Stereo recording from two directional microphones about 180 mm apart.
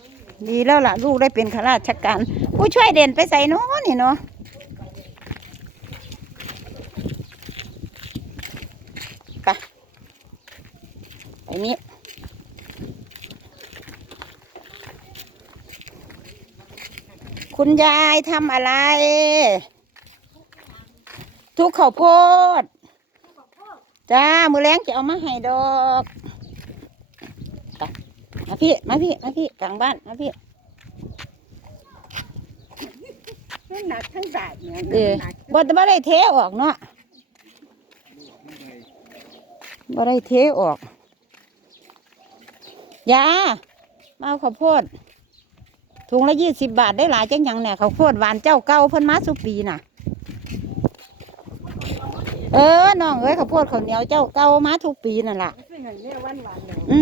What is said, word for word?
ดีแล้วล่ะลูกได้เป็นข้าราชการผู้ช่วยเด่นไปใส่น้อนี่เนาะไปไปนี้คุณยายทำอะไรทุกข้าวโพดจ้ามือแรงจะเอามาให้ดอกมาพี่มาพี่มาพี่กลางบ้านมาพี่หนักทั้งสายเนี่ยเออบ่บ่ได้เทออกเนาะบ่ได้เทออกยามาเอาข้าวโพดถุงละยี่สิบบาทได้หลายจังยังเนี่ยข้าวโพดหวานเจ้าเก่าเพิ่นมาสุปีน่ะเออน้องเอ้ยข้าวโพดข้าวเหนียวเจ้าเก่ามาทุกปีนั่นแหละ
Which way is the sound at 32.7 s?
50° right (ahead or behind).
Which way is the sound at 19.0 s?
20° right (ahead or behind).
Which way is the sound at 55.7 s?
50° right (ahead or behind).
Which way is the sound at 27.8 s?
30° right (ahead or behind).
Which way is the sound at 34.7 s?
45° right (ahead or behind).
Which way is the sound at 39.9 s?
25° left (ahead or behind).